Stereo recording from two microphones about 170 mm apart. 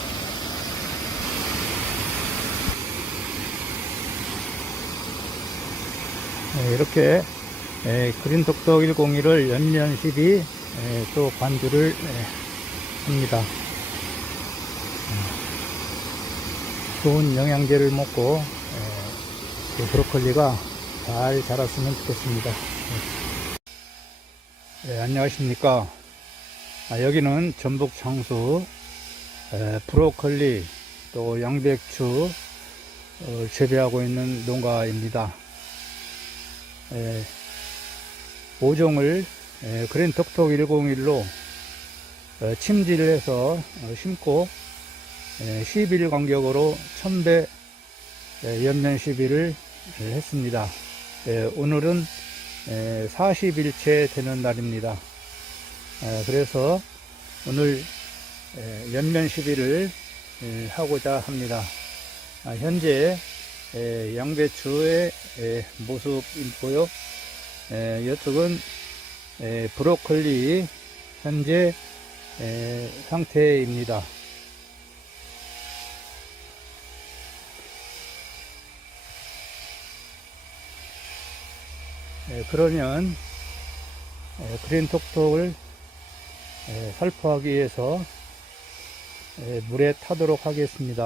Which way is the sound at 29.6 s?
15° right (ahead or behind).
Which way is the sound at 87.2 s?
25° right (ahead or behind).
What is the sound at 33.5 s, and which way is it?
Speech, 10° right (ahead or behind).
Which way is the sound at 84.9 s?
20° right (ahead or behind).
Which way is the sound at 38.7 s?
10° right (ahead or behind).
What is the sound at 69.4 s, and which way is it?
Speech, 15° right (ahead or behind).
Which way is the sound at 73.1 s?
15° right (ahead or behind).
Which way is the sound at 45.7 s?
15° right (ahead or behind).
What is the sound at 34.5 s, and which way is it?
Speech, 20° right (ahead or behind).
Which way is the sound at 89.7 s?
10° right (ahead or behind).